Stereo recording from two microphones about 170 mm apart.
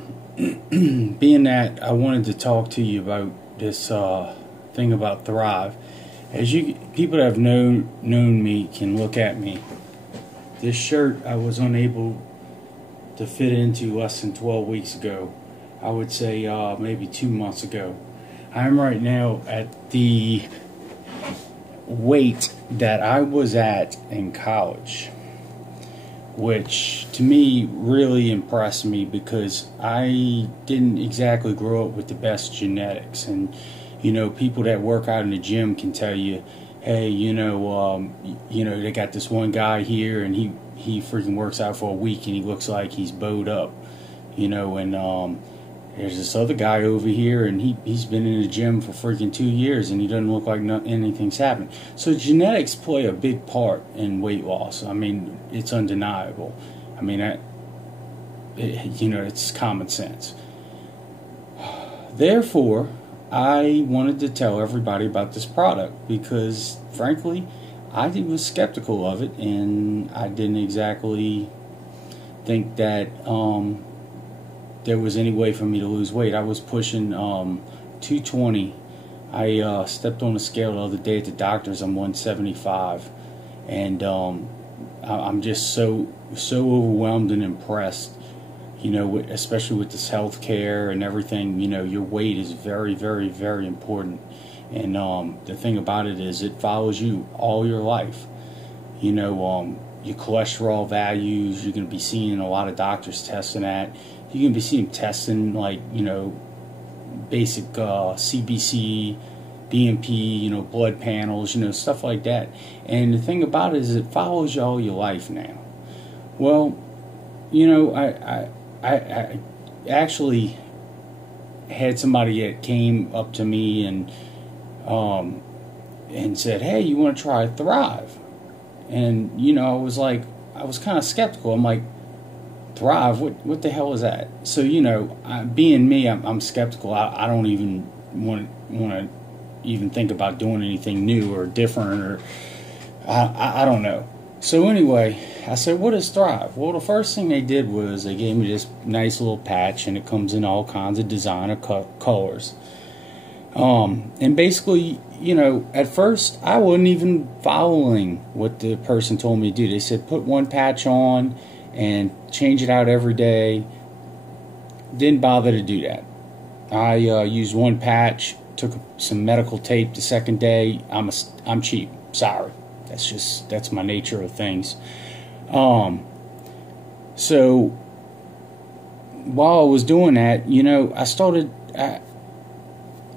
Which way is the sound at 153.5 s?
Centre (ahead or behind).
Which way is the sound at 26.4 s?
5° right (ahead or behind).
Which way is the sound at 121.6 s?
Centre (ahead or behind).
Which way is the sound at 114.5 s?
Centre (ahead or behind).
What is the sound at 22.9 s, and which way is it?
Speech, centre (ahead or behind).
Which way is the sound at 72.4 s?
Centre (ahead or behind).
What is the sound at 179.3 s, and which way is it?
Speech, 10° right (ahead or behind).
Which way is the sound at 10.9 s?
Centre (ahead or behind).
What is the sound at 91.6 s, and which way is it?
Speech, centre (ahead or behind).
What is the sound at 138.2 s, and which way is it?
Speech, centre (ahead or behind).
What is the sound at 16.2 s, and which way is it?
Speech, centre (ahead or behind).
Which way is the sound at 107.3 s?
Centre (ahead or behind).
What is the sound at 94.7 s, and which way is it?
Speech, centre (ahead or behind).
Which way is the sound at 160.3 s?
5° right (ahead or behind).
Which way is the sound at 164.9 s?
5° right (ahead or behind).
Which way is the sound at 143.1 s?
Centre (ahead or behind).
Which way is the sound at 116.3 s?
5° right (ahead or behind).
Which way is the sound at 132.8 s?
5° right (ahead or behind).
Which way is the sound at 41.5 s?
5° right (ahead or behind).